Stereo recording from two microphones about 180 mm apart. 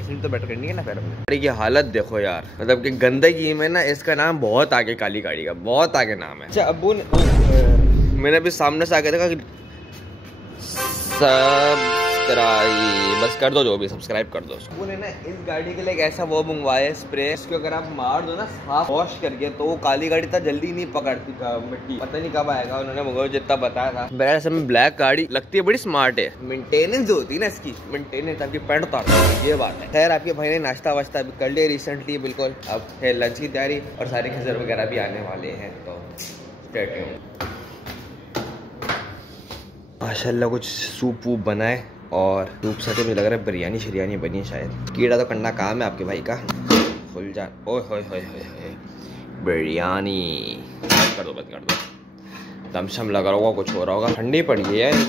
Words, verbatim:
तो बेटर करनी है ना फिर हमने। गाड़ी की हालत देखो यार, मतलब कि गंदगी में ना इसका नाम बहुत आगे, काली गाड़ी का बहुत आगे नाम है। अच्छा अब्बू ने, मैंने अभी सामने से आके देखा सब्सक्राइब बस कर दो, जो भी सब्सक्राइब कर दो। अब्बू ने ना इस गाड़ी के लिए एक ऐसा वो मंगवाया है स्प्रे, इसको अगर आप मार दो ना साफ वॉश करके तो वो काली गाड़ी इतना जल्दी नहीं पकड़ती मिट्टी, पता नहीं कब आएगा। उन्होंने मुझे जितना बताया था। वैसे में ब्लैक गाड़ी लगती है बड़ी स्मार्ट है, मेंटेनेंस जो होती है ना इसकी, मेंटेनेंस आपकी पैंट उतारता है, ये बात है। खैर आपके भाई ने नाश्ता वाश्ता अभी कर लिया रिसेंटली बिल्कुल, अब है लंच की तैयारी और सारे खजर वगैरह भी आने वाले हैं, तो माशाल्लाह कुछ सूप वूप बनाए और सूप से तो मुझे लग रहा है बिरयानी शरियानी बनी है शायद। कीड़ा तो करना काम है आपके भाई का, फुल जान। ओए होए होए होए बिरयानी कर दो, बंद कर दो, दम शम लगा होगा, कुछ हो रहा होगा। ठंडी पड़ी है यार,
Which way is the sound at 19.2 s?
10° left (ahead or behind).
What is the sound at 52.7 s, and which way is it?
A man's voice, centre (ahead or behind).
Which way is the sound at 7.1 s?
Centre (ahead or behind).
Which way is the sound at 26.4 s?
20° left (ahead or behind).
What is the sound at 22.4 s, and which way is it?
Speech, 10° left (ahead or behind).